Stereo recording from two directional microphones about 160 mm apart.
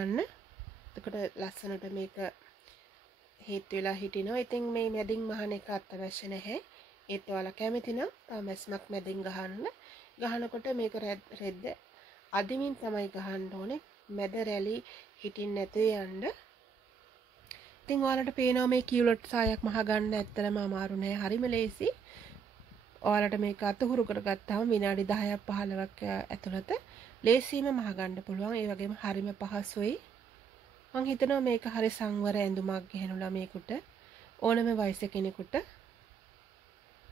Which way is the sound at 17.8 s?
15° left (ahead or behind).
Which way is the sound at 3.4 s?
15° left (ahead or behind).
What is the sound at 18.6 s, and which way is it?
Speech, 15° left (ahead or behind).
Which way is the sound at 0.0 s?
10° left (ahead or behind).